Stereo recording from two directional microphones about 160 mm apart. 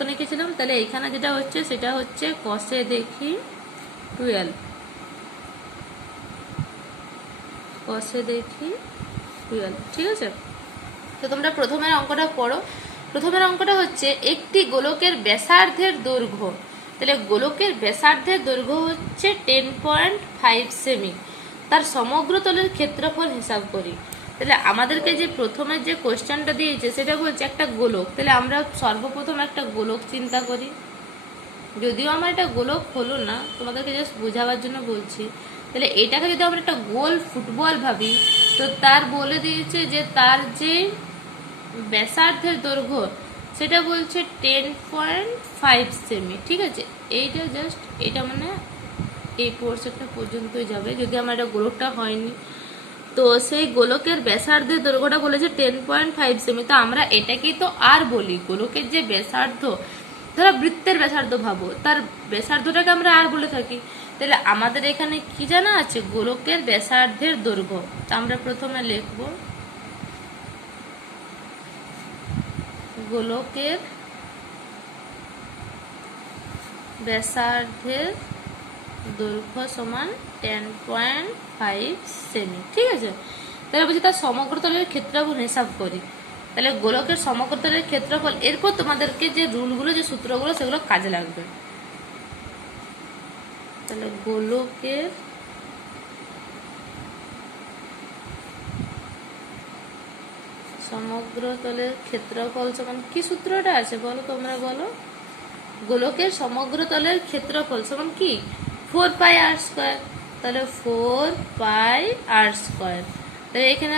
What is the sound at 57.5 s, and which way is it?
A woman's voice, 10° left (ahead or behind).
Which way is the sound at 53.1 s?
15° left (ahead or behind).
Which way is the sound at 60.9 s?
10° left (ahead or behind).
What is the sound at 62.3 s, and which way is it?
A woman's voice, 10° left (ahead or behind).